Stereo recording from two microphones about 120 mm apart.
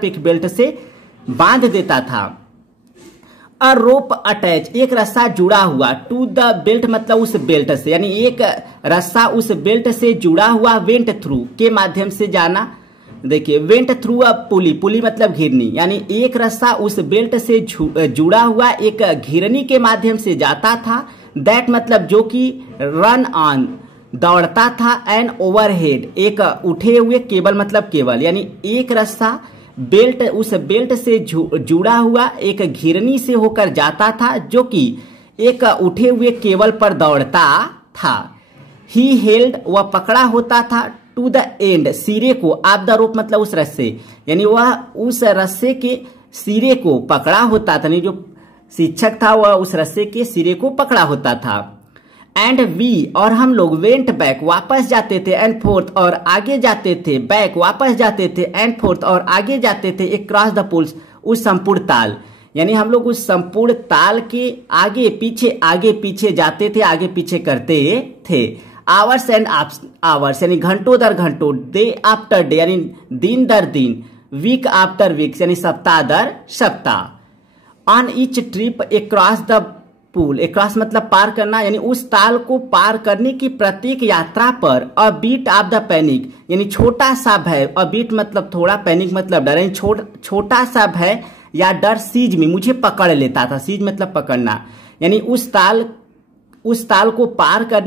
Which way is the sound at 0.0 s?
35° right (ahead or behind).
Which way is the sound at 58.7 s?
35° right (ahead or behind).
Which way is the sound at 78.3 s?
35° right (ahead or behind).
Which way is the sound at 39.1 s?
30° right (ahead or behind).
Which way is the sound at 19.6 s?
40° right (ahead or behind).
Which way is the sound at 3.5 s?
30° right (ahead or behind).